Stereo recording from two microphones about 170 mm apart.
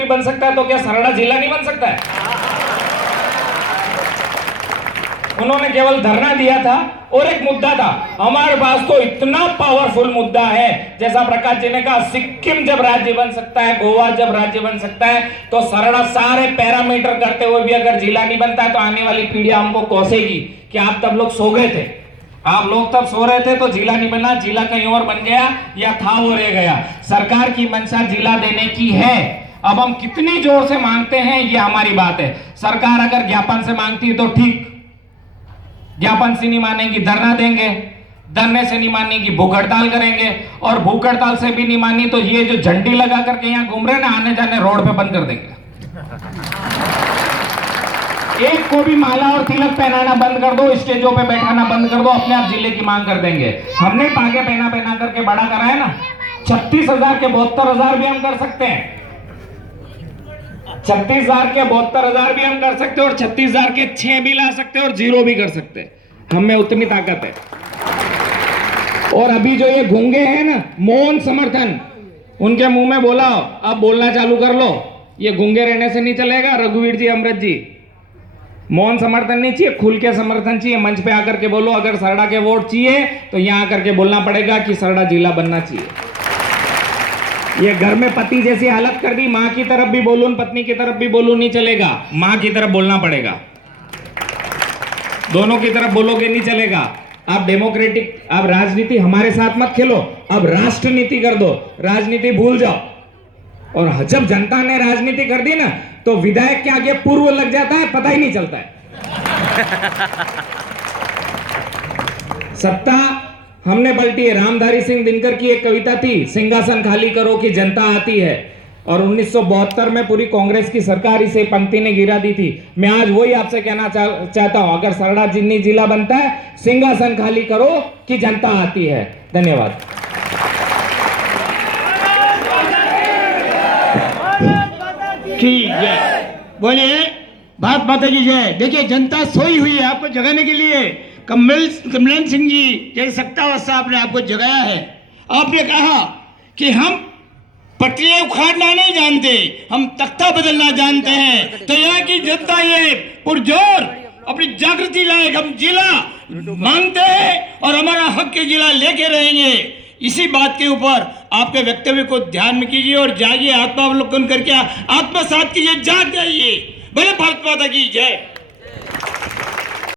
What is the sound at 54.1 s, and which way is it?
A man's voice, 5° right (ahead or behind).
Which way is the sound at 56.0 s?
50° right (ahead or behind).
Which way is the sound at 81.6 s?
70° right (ahead or behind).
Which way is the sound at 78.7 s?
55° right (ahead or behind).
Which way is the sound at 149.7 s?
45° right (ahead or behind).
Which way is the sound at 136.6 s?
5° right (ahead or behind).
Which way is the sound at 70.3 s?
50° right (ahead or behind).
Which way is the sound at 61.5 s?
40° right (ahead or behind).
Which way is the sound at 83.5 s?
50° right (ahead or behind).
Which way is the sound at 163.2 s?
45° right (ahead or behind).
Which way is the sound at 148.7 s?
45° right (ahead or behind).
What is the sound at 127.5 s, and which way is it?
Speech, 35° right (ahead or behind).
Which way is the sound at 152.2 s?
50° right (ahead or behind).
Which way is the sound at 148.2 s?
45° right (ahead or behind).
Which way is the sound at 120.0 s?
35° right (ahead or behind).